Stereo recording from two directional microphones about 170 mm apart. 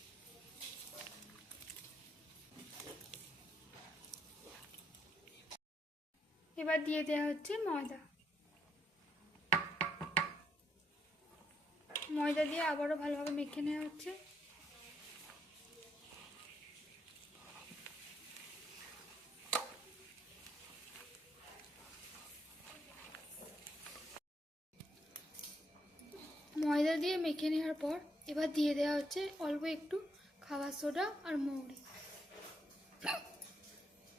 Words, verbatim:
এবার দিয়ে দেওয়া হচ্ছে ময়দা। ময়দা দিয়ে আবারও ভালোভাবে মেখে নেওয়া হচ্ছে। ময়দা দিয়ে মেখে নেওয়ার পর এবার দিয়ে দেওয়া হচ্ছে অল্প একটু খাবার সোডা আর মৌরি।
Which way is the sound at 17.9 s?
15° left (ahead or behind).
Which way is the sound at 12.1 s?
5° left (ahead or behind).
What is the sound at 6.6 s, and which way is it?
A woman's voice, 5° left (ahead or behind).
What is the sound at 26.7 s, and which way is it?
A woman's voice, centre (ahead or behind).